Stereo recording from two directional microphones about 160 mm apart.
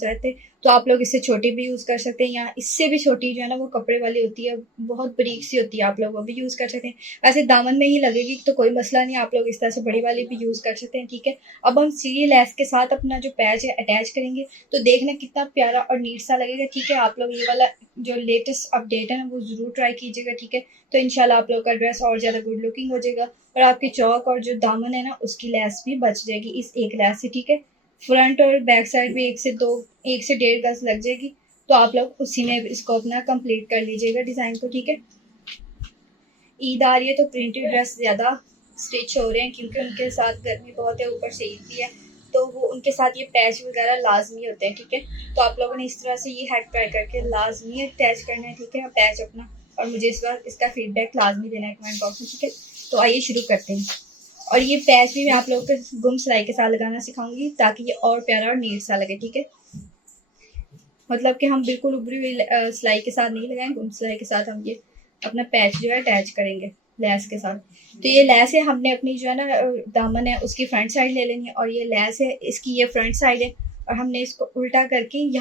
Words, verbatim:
जाते, तो आप लोग इससे छोटी भी यूज़ कर सकते हैं, या इससे भी छोटी जो है ना वो कपड़े वाली होती है, बहुत बरीक सी होती है, आप लोग वो भी यूज़ कर सकते हैं। वैसे दामन में ही लगेगी तो कोई मसला नहीं, आप लोग इस तरह से बड़ी वाली भी यूज़ कर सकते हैं, ठीक है। अब हम सीधी लेस के साथ अपना जो पैच है अटैच करेंगे, तो देखना कितना प्यारा और नीट सा लगेगा, ठीक है। आप लोग ये वाला जो लेटेस्ट अपडेट है ना वो ज़रूर ट्राई कीजिएगा, ठीक है। तो इंशाल्लाह आप लोग का ड्रेस और ज़्यादा गुड लुकिंग हो जाएगा, और आपके चौक और जो दामन है ना उसकी लेस भी बच जाएगी इस एक लेस से, ठीक है। फ्रंट और बैक साइड भी एक से दो एक से डेढ़ गज लग जाएगी, तो आप लोग उसी में इसको अपना कंप्लीट कर लीजिएगा डिज़ाइन को, ठीक है। ईद आ रही है तो प्रिंटेड ड्रेस ज़्यादा स्टिच हो रहे हैं, क्योंकि उनके साथ गर्मी बहुत है, ऊपर से ईद भी है, तो वो उनके साथ ये पैच वगैरह लाजमी होते हैं, ठीक है। तो आप लोगों ने इस तरह से ये हैक ट्राई करके लाजमी अटैच करना है, ठीक है, पैच अपना, और मुझे इस बार इसका फीडबैक लाजमी देना है कमेंट बॉक्स में, ठीक है। तो आइए शुरू करते हैं, और ये पैच भी मैं आप लोगों को गुम सिलाई के साथ लगाना सिखाऊंगी, ताकि ये और प्यारा और नीट सा लगे, ठीक है। मतलब कि हम बिल्कुल उभरी हुई सिलाई के साथ नहीं लगाएंगे, गुम सिलाई के साथ हम ये अपना पैच जो है अटैच करेंगे लेस के साथ। तो ये लेस है, हमने अपनी जो है ना दामन है उसकी फ्रंट साइड ले लेनी है, और ये लेस है इसकी ये फ्रंट साइड है, और हमने इसको उल्टा करके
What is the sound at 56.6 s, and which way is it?
A woman's voice, 45° right (ahead or behind).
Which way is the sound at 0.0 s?
45° right (ahead or behind).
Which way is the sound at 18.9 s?
45° right (ahead or behind).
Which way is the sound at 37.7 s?
45° right (ahead or behind).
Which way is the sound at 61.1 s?
45° right (ahead or behind).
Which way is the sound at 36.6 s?
45° right (ahead or behind).